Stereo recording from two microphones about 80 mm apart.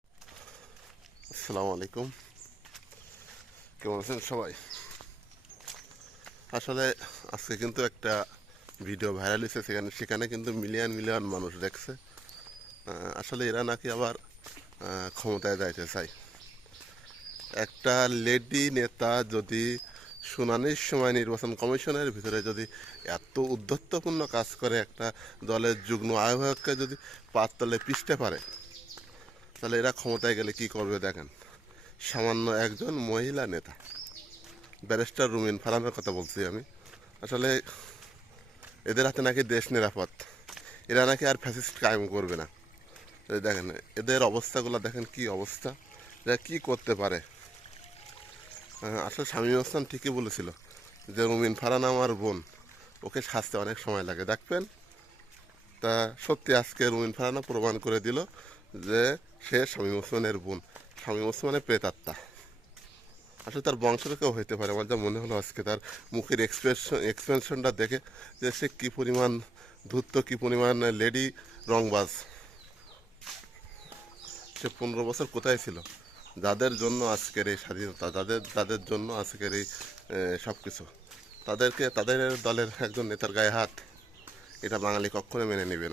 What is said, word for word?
আসসালামু আলাইকুম, কেমন আছেন সবাই? আসলে আজকে কিন্তু একটা ভিডিও ভাইরাল হয়েছে, সেখানে সেখানে কিন্তু মিলিয়ন মিলিয়ন মানুষ দেখছে। আসলে এরা নাকি আবার ক্ষমতায় যাইতে চায়। একটা লেডি নেতা যদি শুনানির সময় নির্বাচন কমিশনের ভিতরে যদি এত উদ্ধত্তপূর্ণ কাজ করে, একটা দলের যুগ্ম আহ্বায়ককে যদি পাততলে পিষতে পারে, তাহলে এরা ক্ষমতায় গেলে কি করবে দেখেন। সামান্য একজন মহিলা নেতা, ব্যারিস্টার রুমিন ফারহানের কথা বলছি আমি। আসলে এদের হাতে নাকি দেশ নিরাপদ, এরা নাকি আর ফ্যাসিস্ট কায়েম করবে না। দেখেন এদের অবস্থাগুলো, দেখেন কি অবস্থা, এরা কী করতে পারে। আসলে শামীম ওসমান ঠিকই বলেছিল যে রুমিন ফারহান আমার বোন, ওকে সাজতে অনেক সময় লাগে, দেখবেন। তা সত্যি আজকে রুমিন ফারহানও প্রমাণ করে দিল যে সে শামীম ওসমানের বোন, শামীম ওসমানের প্রেতাত্মা। আসলে তার বংশের কেউ হইতে পারে, আমার যা মনে হলো আজকে তার মুখের এক্সপ্রেশন এক্সপ্রেশনটা দেখে, যে সে কী পরিমাণ ধূর্ত, কী পরিমাণ লেডি রংবাজ। সে পনেরো বছর কোথায় ছিল, যাদের জন্য আজকের এই স্বাধীনতা, যাদের যাদের জন্য আজকের এই সব কিছু, তাদেরকে তাদের দলের একজন নেতার গায়ে হাত, এটা বাঙালি কখনো মেনে নেবে না।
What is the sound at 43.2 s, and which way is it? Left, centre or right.
Speech, centre.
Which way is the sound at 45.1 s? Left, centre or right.
Left.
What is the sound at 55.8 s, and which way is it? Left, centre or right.
Speech, centre.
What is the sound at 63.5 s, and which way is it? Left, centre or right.
Speech, centre.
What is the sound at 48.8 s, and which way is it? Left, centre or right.
Speech, left.